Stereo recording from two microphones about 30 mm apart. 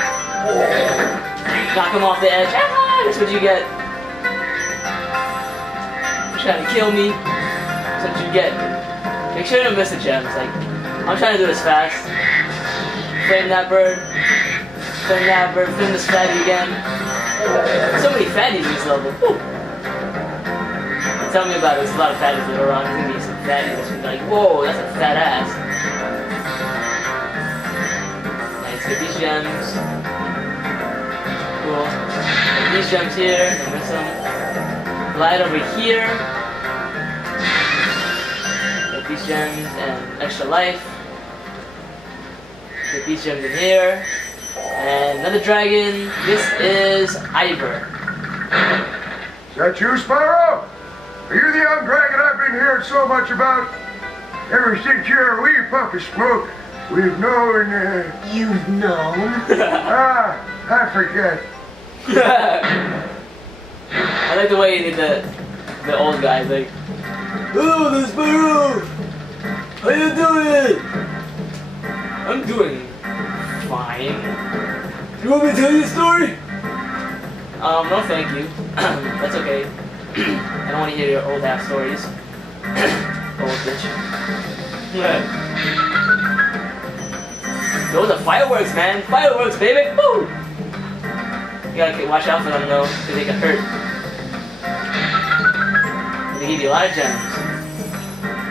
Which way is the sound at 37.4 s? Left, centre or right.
Centre.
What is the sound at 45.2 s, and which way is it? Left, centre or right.
Music, centre.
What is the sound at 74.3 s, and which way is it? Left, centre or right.
Music, centre.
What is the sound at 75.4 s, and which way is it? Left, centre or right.
Speech, centre.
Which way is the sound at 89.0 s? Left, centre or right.
Centre.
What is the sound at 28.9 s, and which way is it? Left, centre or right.
Music, centre.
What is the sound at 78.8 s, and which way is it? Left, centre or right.
Music, centre.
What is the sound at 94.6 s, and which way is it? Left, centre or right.
Music, centre.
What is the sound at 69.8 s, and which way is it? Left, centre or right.
Speech, centre.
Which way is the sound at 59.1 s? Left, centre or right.
Centre.